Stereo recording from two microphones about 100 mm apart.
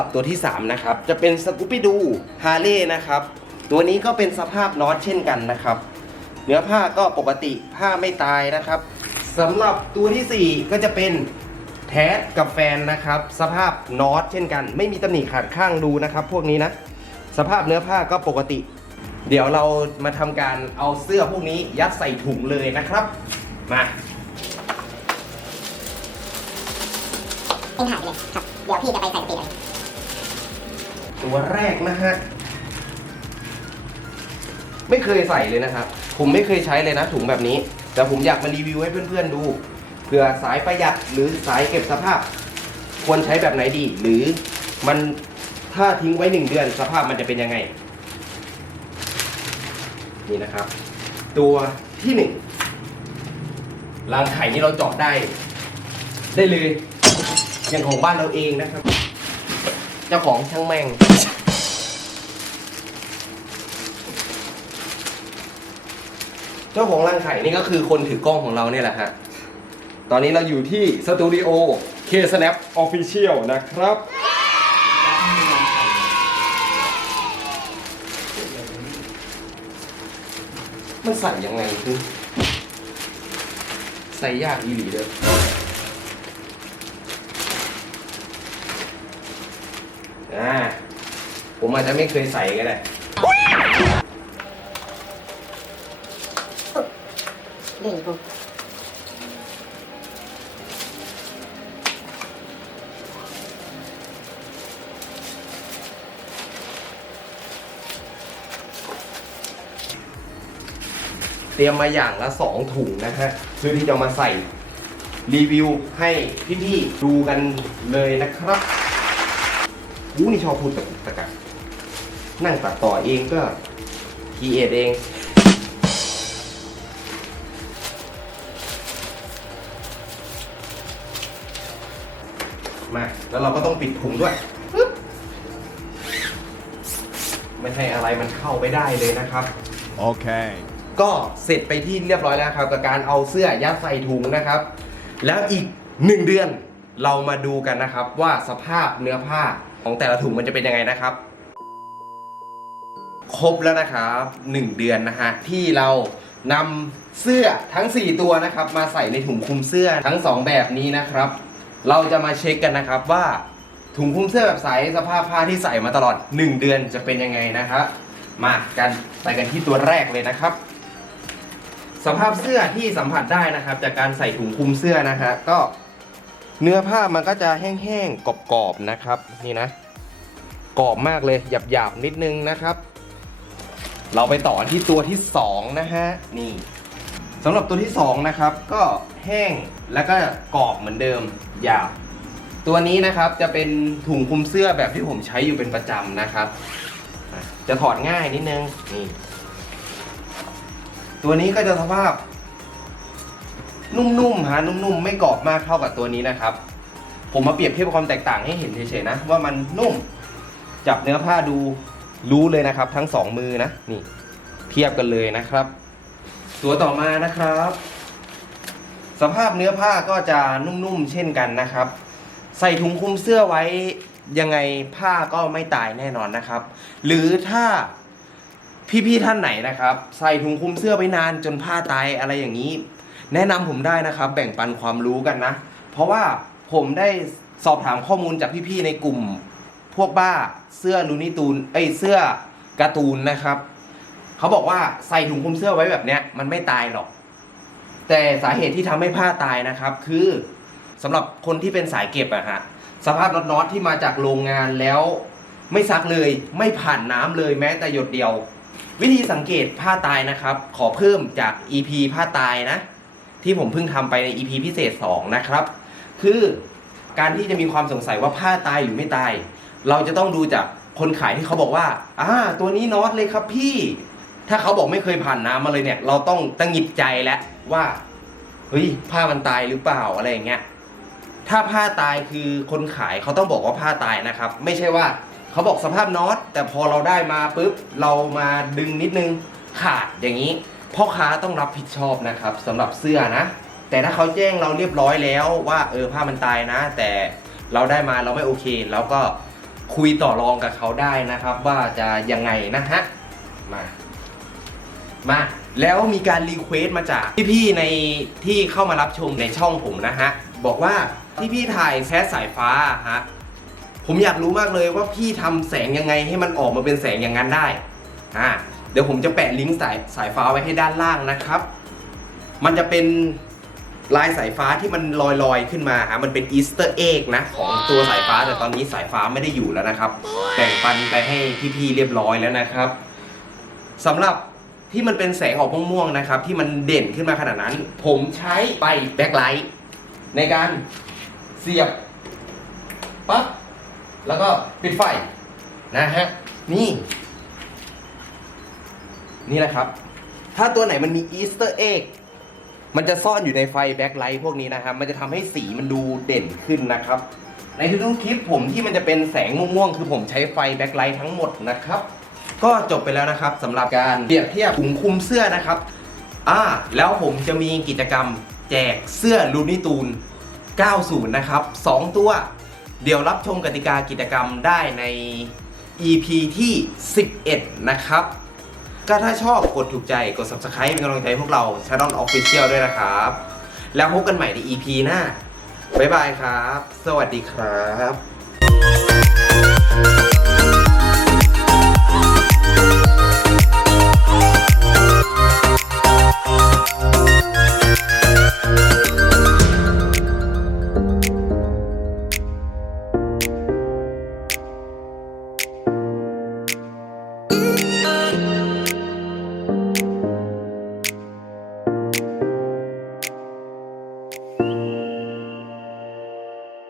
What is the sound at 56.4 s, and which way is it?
Speech, 10° left (ahead or behind).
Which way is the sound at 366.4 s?
Centre (ahead or behind).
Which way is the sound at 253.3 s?
15° left (ahead or behind).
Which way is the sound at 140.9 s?
10° left (ahead or behind).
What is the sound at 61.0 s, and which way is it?
Drum kit, centre (ahead or behind).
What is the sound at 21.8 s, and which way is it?
Speech, 15° left (ahead or behind).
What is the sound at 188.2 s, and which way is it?
Speech, centre (ahead or behind).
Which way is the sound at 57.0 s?
Centre (ahead or behind).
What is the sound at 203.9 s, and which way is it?
Speech, 10° left (ahead or behind).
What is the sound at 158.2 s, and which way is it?
A man's voice, 15° left (ahead or behind).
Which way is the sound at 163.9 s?
15° left (ahead or behind).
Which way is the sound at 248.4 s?
10° left (ahead or behind).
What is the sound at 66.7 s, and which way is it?
Speech, 15° right (ahead or behind).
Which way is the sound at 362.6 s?
5° left (ahead or behind).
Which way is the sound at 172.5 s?
15° left (ahead or behind).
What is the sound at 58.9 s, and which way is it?
Slam, centre (ahead or behind).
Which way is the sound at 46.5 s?
5° left (ahead or behind).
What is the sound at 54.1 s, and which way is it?
Speech, 5° left (ahead or behind).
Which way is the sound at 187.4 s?
15° left (ahead or behind).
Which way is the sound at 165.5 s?
10° left (ahead or behind).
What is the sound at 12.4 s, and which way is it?
Speech, 20° left (ahead or behind).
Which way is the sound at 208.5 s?
15° left (ahead or behind).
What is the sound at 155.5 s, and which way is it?
Speech, centre (ahead or behind).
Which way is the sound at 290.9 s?
5° left (ahead or behind).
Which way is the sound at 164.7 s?
15° right (ahead or behind).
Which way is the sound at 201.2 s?
10° left (ahead or behind).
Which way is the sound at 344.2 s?
15° left (ahead or behind).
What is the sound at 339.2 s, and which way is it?
Speech, 5° left (ahead or behind).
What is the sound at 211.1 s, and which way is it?
Speech, 15° left (ahead or behind).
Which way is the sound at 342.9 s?
15° left (ahead or behind).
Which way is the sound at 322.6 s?
Centre (ahead or behind).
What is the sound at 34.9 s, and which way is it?
Speech, 15° right (ahead or behind).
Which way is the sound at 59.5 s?
15° right (ahead or behind).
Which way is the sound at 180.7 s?
20° left (ahead or behind).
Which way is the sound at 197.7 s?
15° left (ahead or behind).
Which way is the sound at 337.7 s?
15° left (ahead or behind).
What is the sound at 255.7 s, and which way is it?
Speech, 15° left (ahead or behind).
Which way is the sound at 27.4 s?
10° right (ahead or behind).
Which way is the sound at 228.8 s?
5° left (ahead or behind).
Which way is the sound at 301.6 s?
10° left (ahead or behind).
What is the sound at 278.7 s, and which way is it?
Speech, 15° left (ahead or behind).